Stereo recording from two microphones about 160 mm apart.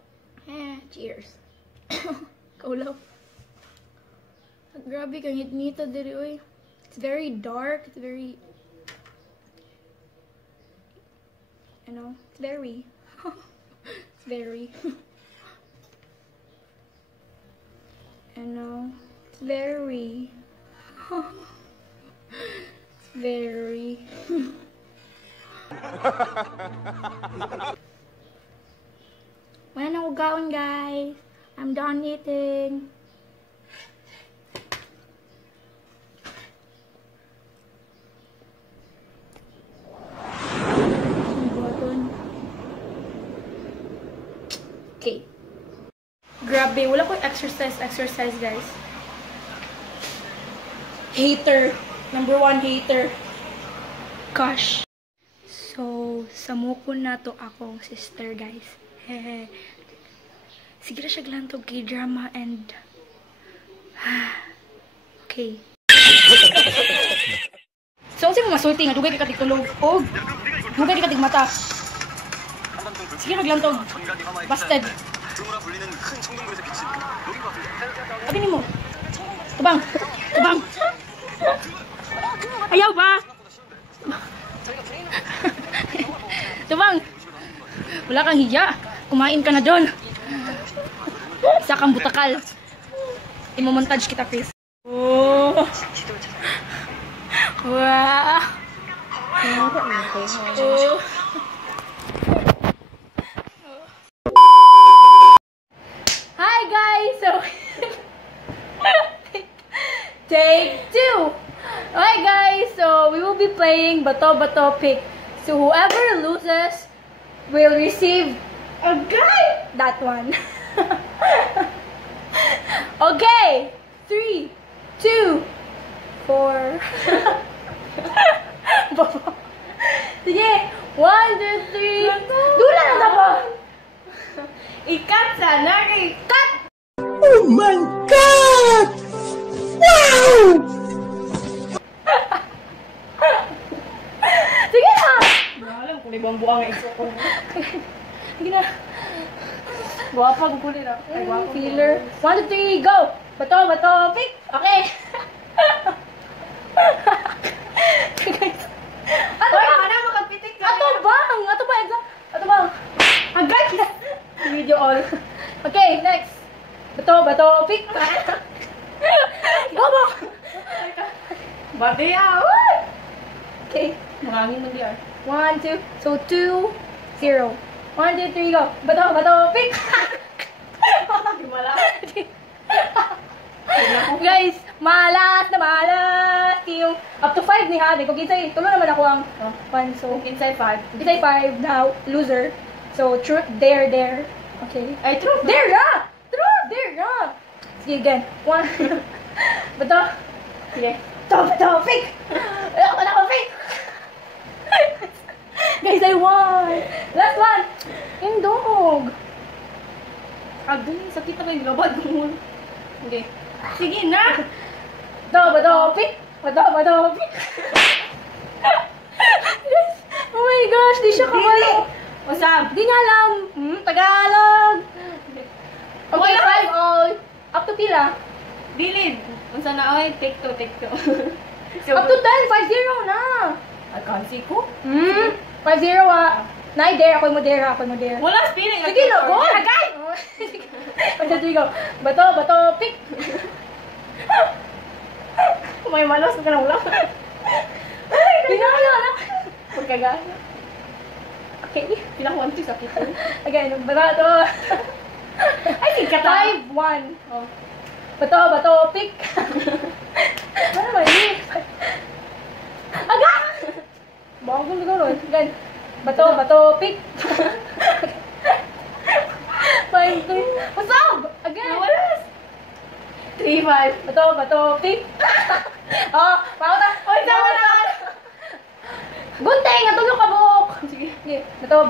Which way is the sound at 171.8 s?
20° left (ahead or behind).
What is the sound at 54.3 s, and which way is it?
A woman's voice, 5° left (ahead or behind).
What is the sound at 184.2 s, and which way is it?
Female singing, 5° right (ahead or behind).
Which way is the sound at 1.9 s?
Centre (ahead or behind).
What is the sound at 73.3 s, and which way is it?
Speech, 5° right (ahead or behind).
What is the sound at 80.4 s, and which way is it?
Speech, centre (ahead or behind).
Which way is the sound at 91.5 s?
5° left (ahead or behind).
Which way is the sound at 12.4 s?
5° right (ahead or behind).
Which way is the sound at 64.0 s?
15° left (ahead or behind).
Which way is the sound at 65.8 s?
Centre (ahead or behind).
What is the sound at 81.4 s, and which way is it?
Speech, 10° right (ahead or behind).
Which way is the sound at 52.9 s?
35° right (ahead or behind).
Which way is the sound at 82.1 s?
15° right (ahead or behind).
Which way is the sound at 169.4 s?
5° right (ahead or behind).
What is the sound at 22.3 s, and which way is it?
Music, centre (ahead or behind).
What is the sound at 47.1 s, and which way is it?
A woman's voice, 5° left (ahead or behind).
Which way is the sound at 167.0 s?
5° right (ahead or behind).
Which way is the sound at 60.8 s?
15° left (ahead or behind).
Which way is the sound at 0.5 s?
10° right (ahead or behind).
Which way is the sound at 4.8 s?
Centre (ahead or behind).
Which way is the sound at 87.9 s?
5° right (ahead or behind).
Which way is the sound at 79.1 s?
5° left (ahead or behind).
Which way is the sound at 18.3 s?
Centre (ahead or behind).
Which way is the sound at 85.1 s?
Centre (ahead or behind).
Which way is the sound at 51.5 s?
40° right (ahead or behind).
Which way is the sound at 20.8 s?
Centre (ahead or behind).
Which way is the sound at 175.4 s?
Centre (ahead or behind).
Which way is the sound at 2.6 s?
Centre (ahead or behind).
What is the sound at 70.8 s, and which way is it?
Music, 5° right (ahead or behind).